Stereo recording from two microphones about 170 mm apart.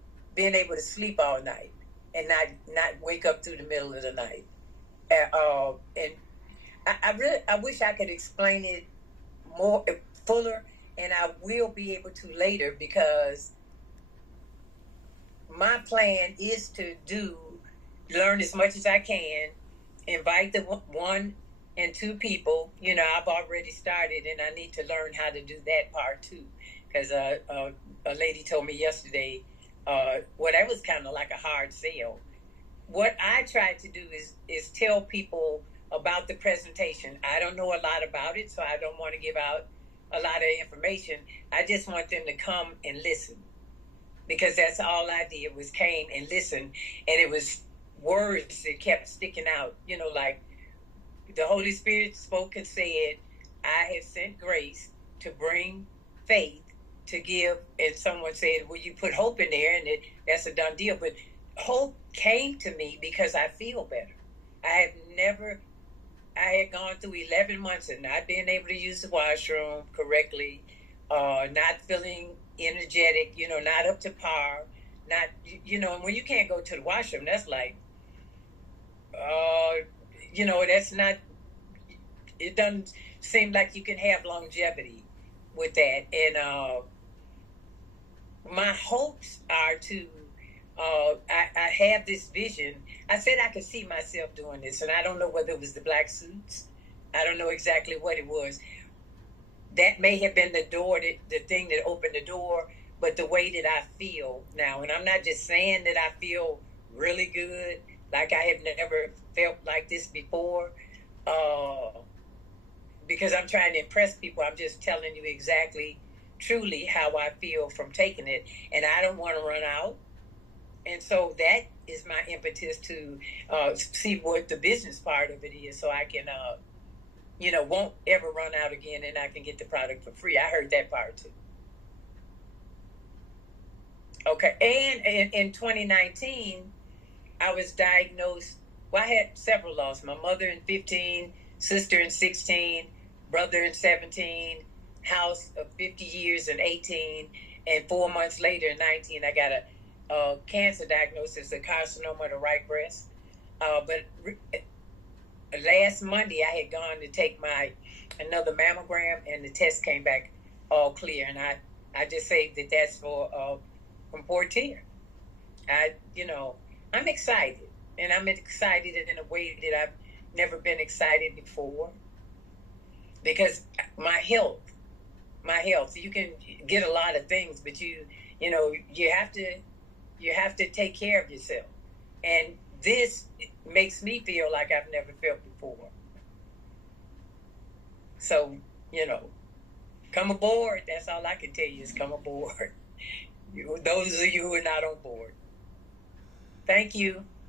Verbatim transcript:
being able to sleep all night and not, not wake up through the middle of the night. Uh, and I, I really, I wish I could explain it more fuller, and I will be able to later, because my plan is to do, learn as much as I can, invite the one and two people. You know, I've already started, and I need to learn how to do that part too, because uh, uh, a lady told me yesterday, uh, well, that was kind of like a hard sell. What I try to do is is tell people about the presentation. I don't know a lot about it, so I don't want to give out a lot of information. I just want them to come and listen, because that's all I did, was came and listen. And it was words that kept sticking out, you know, like the Holy Spirit spoke and said, I have sent grace to bring faith, to give. And someone said, well, you put hope in there, and it, that's a done deal. But hope came to me because I feel better. I have never, I had gone through eleven months and not being able to use the washroom correctly, uh, not feeling energetic, you know, not up to par, not, you know, and when you can't go to the washroom, that's like, uh, you know, that's not, it doesn't seem like you can have longevity with that. And uh, my hopes are to, Uh, I, I have this vision. I said I could see myself doing this, and I don't know whether it was the black suits. I don't know exactly what it was. That may have been the door, that, the thing that opened the door, but the way that I feel now, and I'm not just saying that I feel really good, like I have never felt like this before, uh, because I'm trying to impress people. I'm just telling you exactly, truly how I feel from taking it, and I don't want to run out. And so that is my impetus to uh, see what the business part of it is, so I can, uh, you know, won't ever run out again, and I can get the product for free. I heard that part too. Okay, and in, in twenty nineteen, I was diagnosed, well, I had several losses. My mother in fifteen, sister in sixteen, brother in seventeen, house of fifty years in eighteen, and four months later in nineteen, I got a Uh, cancer diagnosis, a carcinoma of the right breast. Uh, but re- last Monday, I had gone to take my another mammogram, and the test came back all clear. And I, I just say that that's for uh, from Portier. I, you know, I'm excited, and I'm excited in a way that I've never been excited before, because my health, my health. You can get a lot of things, but you, you know, you have to. You have to take care of yourself. And this makes me feel like I've never felt before. So, you know, come aboard. That's all I can tell you is come aboard. You, those of you who are not on board. Thank you.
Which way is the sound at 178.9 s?
45° left (ahead or behind).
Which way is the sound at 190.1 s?
40° left (ahead or behind).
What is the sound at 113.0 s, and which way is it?
Speech, 40° left (ahead or behind).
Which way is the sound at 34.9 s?
40° left (ahead or behind).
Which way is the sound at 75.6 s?
40° left (ahead or behind).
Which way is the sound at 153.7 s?
40° left (ahead or behind).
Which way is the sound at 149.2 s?
40° left (ahead or behind).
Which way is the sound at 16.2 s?
20° left (ahead or behind).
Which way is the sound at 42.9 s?
40° left (ahead or behind).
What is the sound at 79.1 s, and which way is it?
Mantra, 45° left (ahead or behind).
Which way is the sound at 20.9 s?
35° left (ahead or behind).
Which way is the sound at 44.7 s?
40° left (ahead or behind).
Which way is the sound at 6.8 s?
20° left (ahead or behind).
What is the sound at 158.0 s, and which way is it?
Speech, 40° left (ahead or behind).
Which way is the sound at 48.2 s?
40° left (ahead or behind).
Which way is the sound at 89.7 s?
40° left (ahead or behind).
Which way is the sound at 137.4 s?
40° left (ahead or behind).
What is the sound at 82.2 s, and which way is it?
Speech, 40° left (ahead or behind).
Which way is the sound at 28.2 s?
10° right (ahead or behind).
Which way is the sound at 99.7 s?
40° left (ahead or behind).